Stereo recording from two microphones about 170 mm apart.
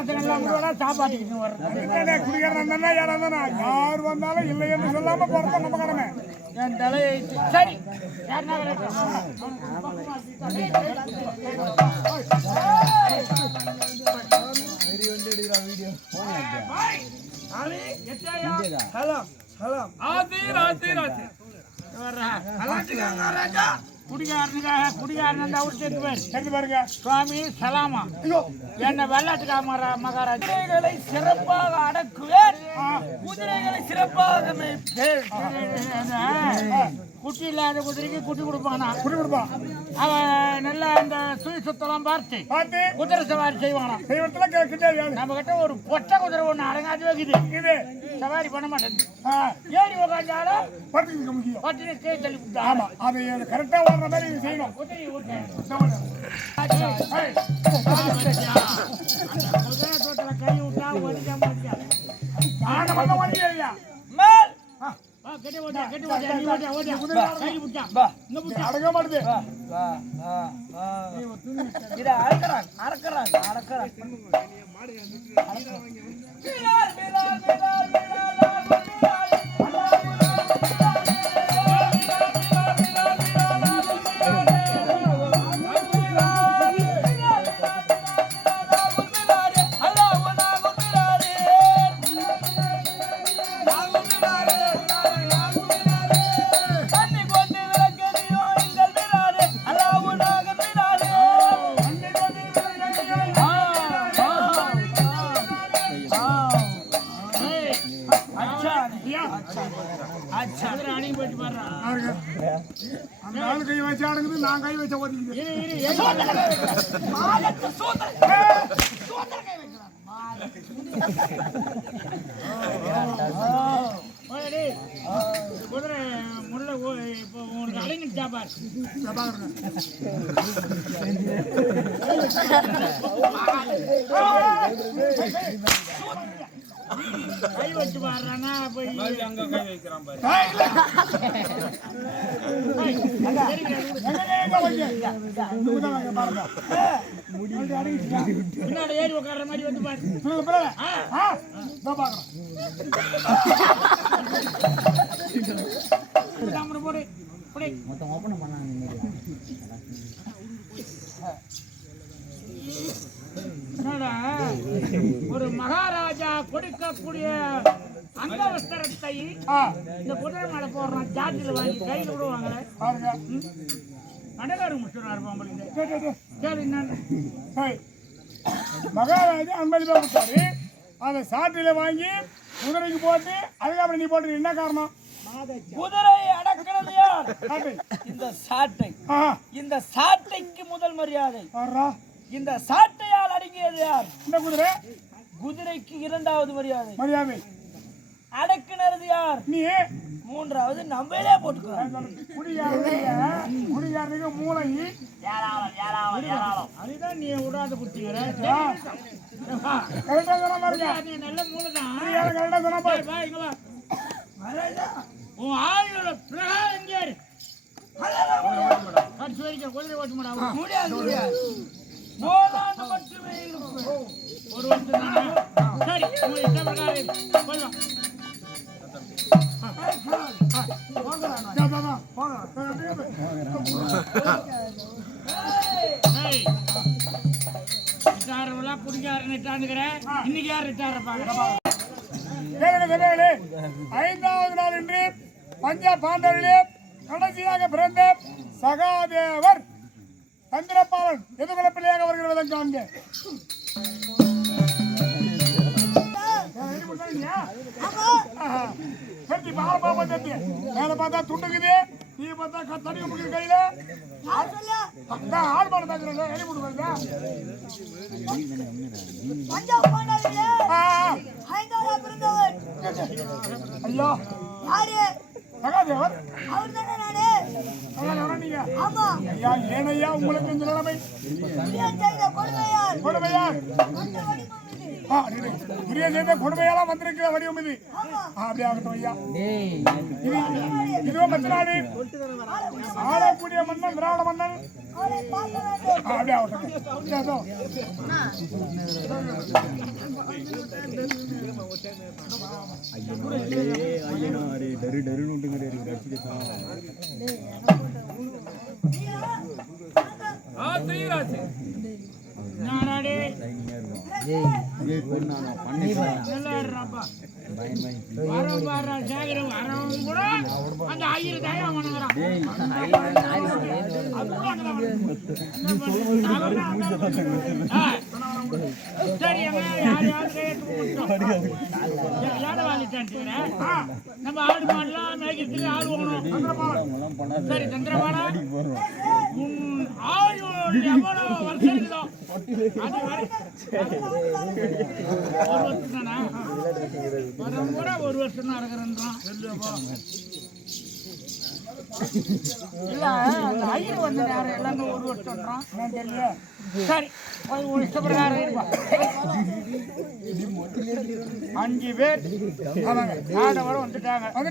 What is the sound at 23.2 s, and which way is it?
Speech, 5° left (ahead or behind).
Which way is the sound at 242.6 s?
Centre (ahead or behind).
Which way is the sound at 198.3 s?
5° left (ahead or behind).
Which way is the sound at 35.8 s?
5° right (ahead or behind).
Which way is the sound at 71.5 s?
50° right (ahead or behind).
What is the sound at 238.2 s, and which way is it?
Speech, 5° left (ahead or behind).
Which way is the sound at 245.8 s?
Centre (ahead or behind).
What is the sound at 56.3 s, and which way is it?
Speech, centre (ahead or behind).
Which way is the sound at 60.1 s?
15° left (ahead or behind).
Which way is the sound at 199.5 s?
10° right (ahead or behind).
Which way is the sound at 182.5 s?
Centre (ahead or behind).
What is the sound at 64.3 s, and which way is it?
Dog, 10° left (ahead or behind).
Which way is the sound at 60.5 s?
10° left (ahead or behind).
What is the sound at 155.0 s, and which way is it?
Music, 70° right (ahead or behind).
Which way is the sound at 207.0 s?
10° left (ahead or behind).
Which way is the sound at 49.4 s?
5° right (ahead or behind).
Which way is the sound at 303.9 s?
65° right (ahead or behind).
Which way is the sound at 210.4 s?
Centre (ahead or behind).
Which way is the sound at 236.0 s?
5° left (ahead or behind).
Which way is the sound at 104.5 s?
5° left (ahead or behind).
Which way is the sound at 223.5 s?
Centre (ahead or behind).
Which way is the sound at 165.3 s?
10° left (ahead or behind).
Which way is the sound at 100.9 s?
35° left (ahead or behind).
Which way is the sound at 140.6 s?
30° right (ahead or behind).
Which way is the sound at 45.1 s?
Centre (ahead or behind).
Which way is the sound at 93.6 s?
5° right (ahead or behind).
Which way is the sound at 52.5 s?
Centre (ahead or behind).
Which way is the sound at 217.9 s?
15° left (ahead or behind).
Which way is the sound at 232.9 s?
70° right (ahead or behind).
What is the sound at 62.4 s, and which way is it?
Speech, 5° left (ahead or behind).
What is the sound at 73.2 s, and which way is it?
Speech, 5° left (ahead or behind).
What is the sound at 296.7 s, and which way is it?
Speech, 40° left (ahead or behind).